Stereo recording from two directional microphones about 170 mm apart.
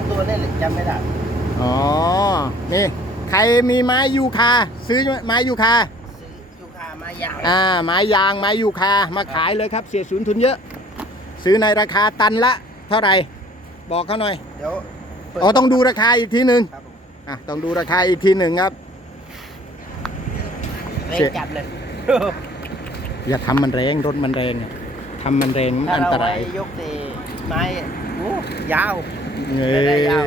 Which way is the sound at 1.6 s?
20° left (ahead or behind).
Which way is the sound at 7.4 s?
30° left (ahead or behind).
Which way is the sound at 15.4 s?
25° left (ahead or behind).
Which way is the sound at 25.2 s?
40° left (ahead or behind).